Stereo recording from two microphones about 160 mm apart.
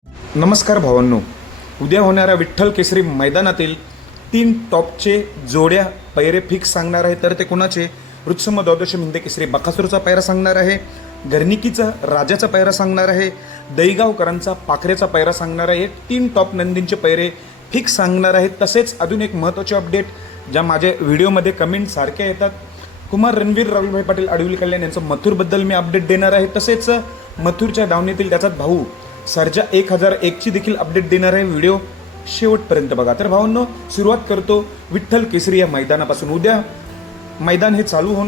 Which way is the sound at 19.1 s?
35° left (ahead or behind).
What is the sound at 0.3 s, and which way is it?
Speech, 30° left (ahead or behind).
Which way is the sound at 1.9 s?
40° left (ahead or behind).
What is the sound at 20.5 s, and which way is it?
A man's voice, 45° left (ahead or behind).